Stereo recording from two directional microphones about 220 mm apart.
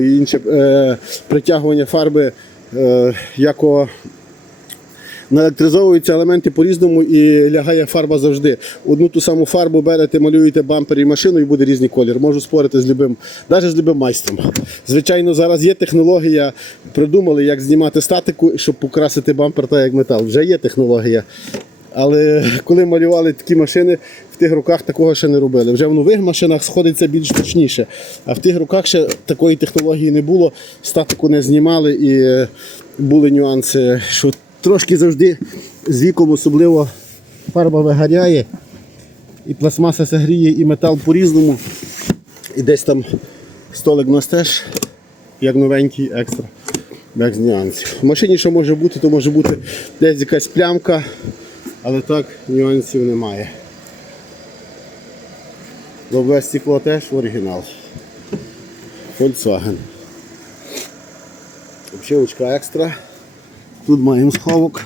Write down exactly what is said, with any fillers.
Інше е, притягування фарби, е, яко наелектризовуються елементи по-різному і лягає фарба завжди. Одну ту саму фарбу берете, малюєте бампер і машину і буде різний колір. Можу спорити з любим, навіть з любим майстром. Звичайно, зараз є технологія, придумали, як знімати статику, щоб покрасити бампер так, як метал. Вже є технологія. Але коли малювали такі машини, в тих роках такого ще не робили. Вже в нових машинах сходиться більш точніше. А в тих роках ще такої технології не було, статику не знімали і були нюанси, що трошки завжди з віком особливо фарба вигоряє, і пластмаса гріє, і метал по-різному. І десь там столик у нас теж як новенький, екстра, без нюансів. В машині що може бути, то може бути десь якась плямка, але так нюансів немає. Лобове стекло теж оригінал. Volkswagen. Обшивочка екстра. Тут маємо сховок.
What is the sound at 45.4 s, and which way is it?
Speech, 5° left (ahead or behind).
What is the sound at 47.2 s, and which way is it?
Speech, 20° left (ahead or behind).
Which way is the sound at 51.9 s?
5° left (ahead or behind).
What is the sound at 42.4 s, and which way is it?
Speech, 20° left (ahead or behind).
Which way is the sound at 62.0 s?
5° left (ahead or behind).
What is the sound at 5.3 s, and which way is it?
Speech, 15° left (ahead or behind).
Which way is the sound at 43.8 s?
20° left (ahead or behind).